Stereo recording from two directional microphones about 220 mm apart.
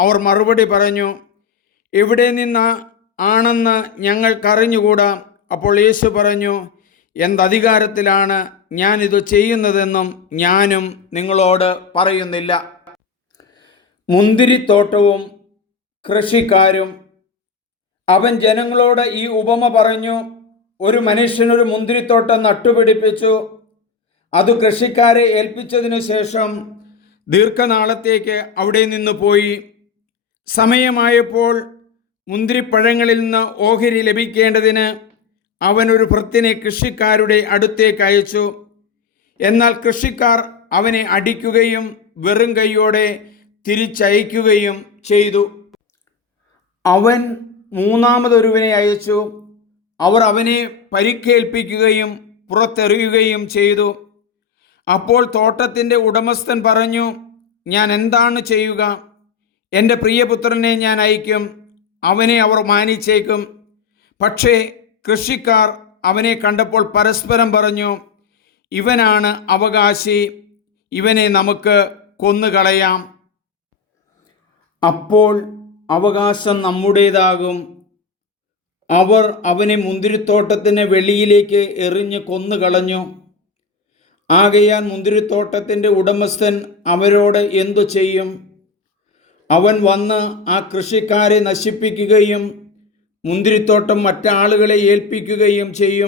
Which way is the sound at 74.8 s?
20° left (ahead or behind).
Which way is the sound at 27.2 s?
45° left (ahead or behind).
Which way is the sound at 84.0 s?
30° left (ahead or behind).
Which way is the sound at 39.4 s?
40° left (ahead or behind).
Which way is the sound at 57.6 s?
45° left (ahead or behind).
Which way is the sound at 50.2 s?
35° left (ahead or behind).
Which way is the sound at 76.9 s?
30° left (ahead or behind).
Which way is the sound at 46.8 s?
15° left (ahead or behind).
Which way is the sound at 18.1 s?
25° left (ahead or behind).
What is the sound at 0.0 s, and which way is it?
A man's voice, 40° left (ahead or behind).